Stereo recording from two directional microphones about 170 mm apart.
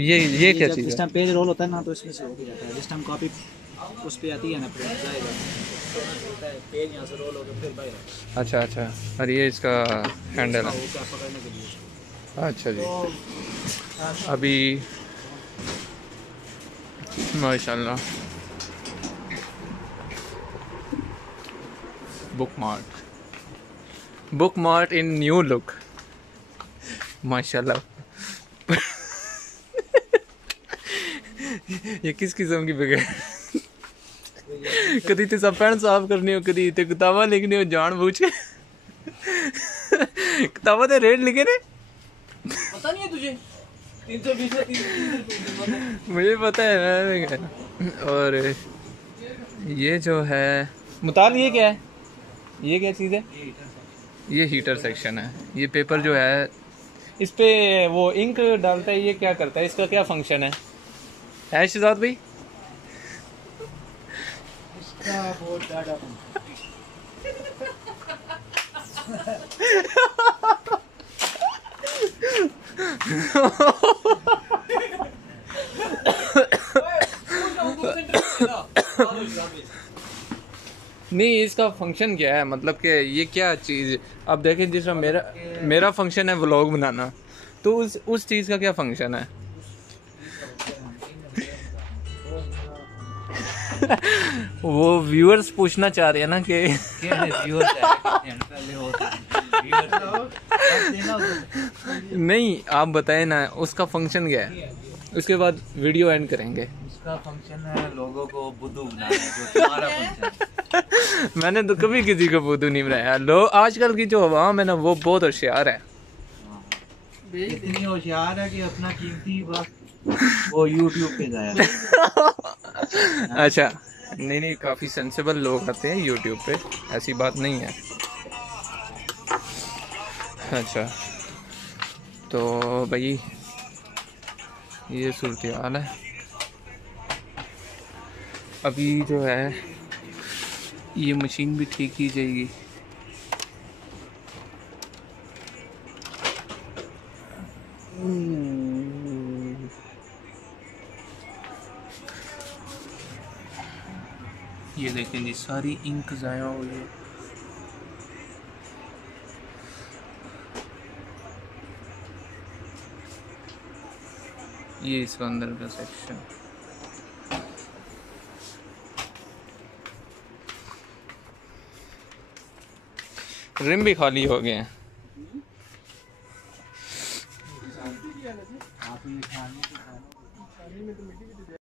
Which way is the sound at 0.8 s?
30° left (ahead or behind).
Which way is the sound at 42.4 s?
10° right (ahead or behind).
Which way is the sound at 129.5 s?
5° left (ahead or behind).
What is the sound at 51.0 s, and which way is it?
Speech, 40° right (ahead or behind).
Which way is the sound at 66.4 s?
15° right (ahead or behind).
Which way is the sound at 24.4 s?
10° right (ahead or behind).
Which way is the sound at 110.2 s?
10° right (ahead or behind).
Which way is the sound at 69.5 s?
20° right (ahead or behind).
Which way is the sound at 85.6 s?
15° left (ahead or behind).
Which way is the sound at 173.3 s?
10° right (ahead or behind).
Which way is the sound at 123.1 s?
5° right (ahead or behind).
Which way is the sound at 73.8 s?
35° right (ahead or behind).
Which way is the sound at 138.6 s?
15° right (ahead or behind).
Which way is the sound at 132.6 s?
10° right (ahead or behind).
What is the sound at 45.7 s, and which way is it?
Speech, 10° right (ahead or behind).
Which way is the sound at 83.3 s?
10° left (ahead or behind).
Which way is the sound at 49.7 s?
10° right (ahead or behind).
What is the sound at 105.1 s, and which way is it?
Speech, 30° right (ahead or behind).